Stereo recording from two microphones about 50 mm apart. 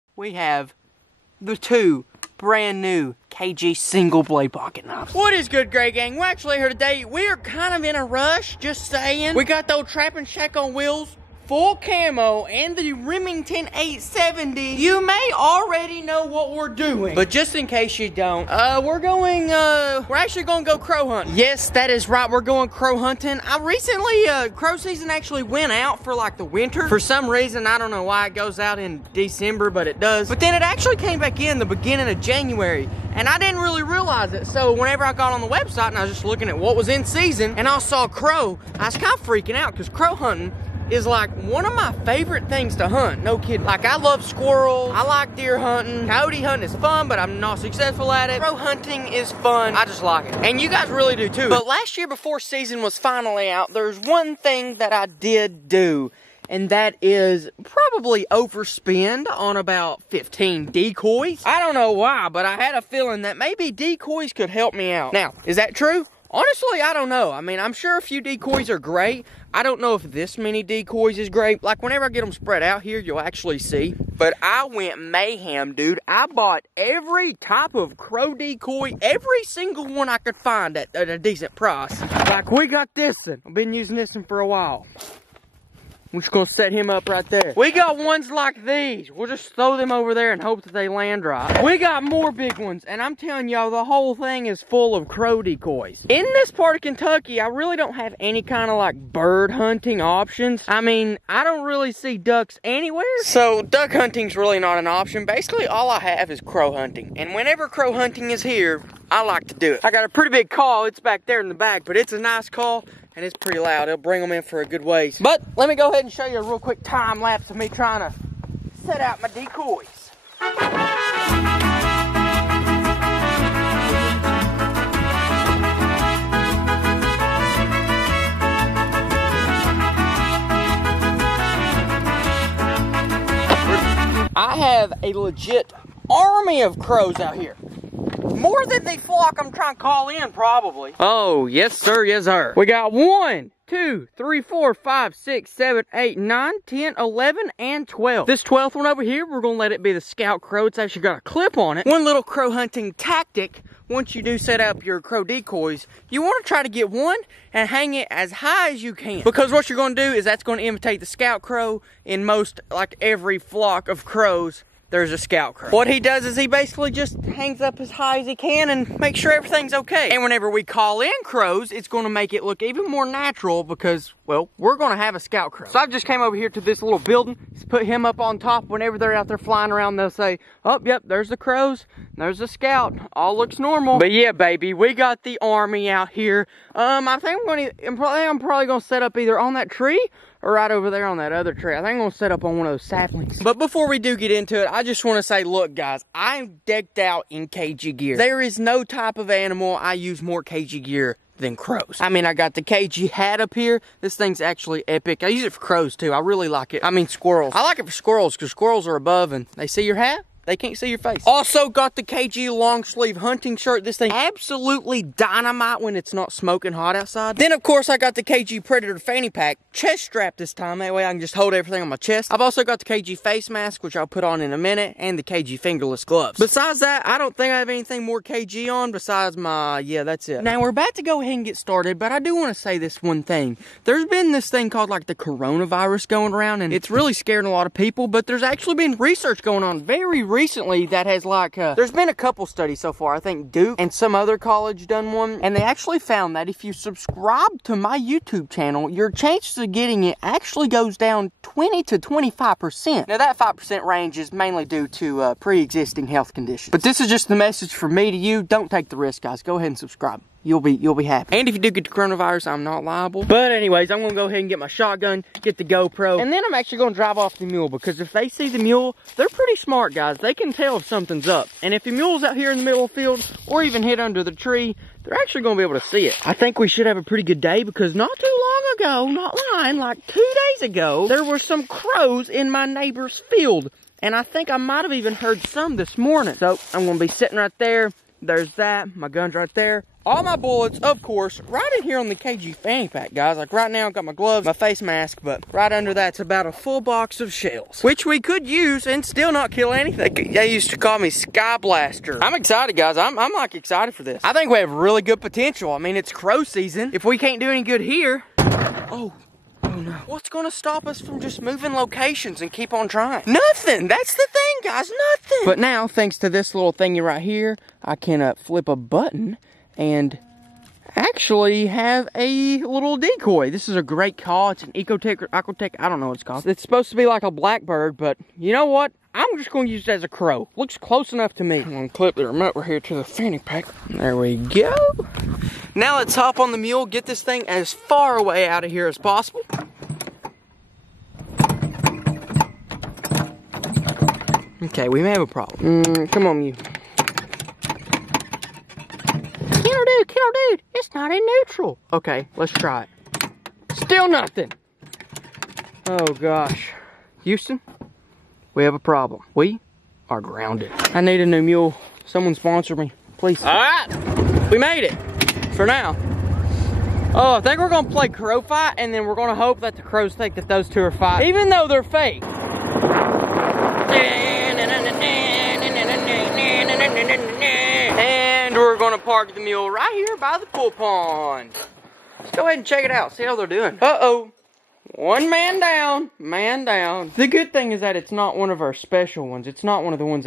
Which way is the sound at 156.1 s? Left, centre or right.
Centre.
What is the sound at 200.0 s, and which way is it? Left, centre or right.
Speech, centre.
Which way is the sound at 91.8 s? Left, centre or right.
Left.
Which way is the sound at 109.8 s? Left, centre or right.
Left.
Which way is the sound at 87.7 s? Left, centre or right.
Left.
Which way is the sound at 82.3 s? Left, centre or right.
Left.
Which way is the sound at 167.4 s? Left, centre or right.
Left.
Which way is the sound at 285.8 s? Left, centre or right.
Left.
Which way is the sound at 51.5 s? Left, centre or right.
Centre.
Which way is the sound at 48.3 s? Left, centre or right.
Left.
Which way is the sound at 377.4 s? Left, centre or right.
Left.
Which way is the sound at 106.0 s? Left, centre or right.
Centre.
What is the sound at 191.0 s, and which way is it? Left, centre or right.
Speech, centre.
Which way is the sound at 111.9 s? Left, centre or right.
Centre.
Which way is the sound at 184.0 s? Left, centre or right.
Centre.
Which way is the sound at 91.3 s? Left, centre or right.
Left.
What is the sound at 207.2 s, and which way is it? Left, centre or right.
Speech, centre.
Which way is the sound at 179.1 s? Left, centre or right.
Right.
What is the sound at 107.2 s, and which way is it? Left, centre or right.
Speech, centre.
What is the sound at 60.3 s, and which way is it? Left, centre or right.
Speech, centre.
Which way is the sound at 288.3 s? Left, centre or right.
Left.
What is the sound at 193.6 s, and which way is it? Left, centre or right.
Speech, left.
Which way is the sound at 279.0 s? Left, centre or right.
Right.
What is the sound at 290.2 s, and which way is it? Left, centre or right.
Speech, left.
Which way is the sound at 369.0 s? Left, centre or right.
Centre.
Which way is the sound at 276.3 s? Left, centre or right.
Right.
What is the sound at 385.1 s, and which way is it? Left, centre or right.
Speech, left.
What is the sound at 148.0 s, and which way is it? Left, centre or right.
Speech, centre.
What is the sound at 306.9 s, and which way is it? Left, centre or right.
Speech, left.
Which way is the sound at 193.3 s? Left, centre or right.
Left.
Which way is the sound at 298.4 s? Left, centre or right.
Centre.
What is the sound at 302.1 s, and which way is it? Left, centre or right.
Speech, left.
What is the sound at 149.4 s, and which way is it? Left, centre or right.
Speech, right.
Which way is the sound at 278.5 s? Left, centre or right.
Right.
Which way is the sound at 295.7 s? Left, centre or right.
Centre.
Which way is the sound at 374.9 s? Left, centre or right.
Left.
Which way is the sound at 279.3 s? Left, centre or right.
Right.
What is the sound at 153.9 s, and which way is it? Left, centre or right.
Speech, left.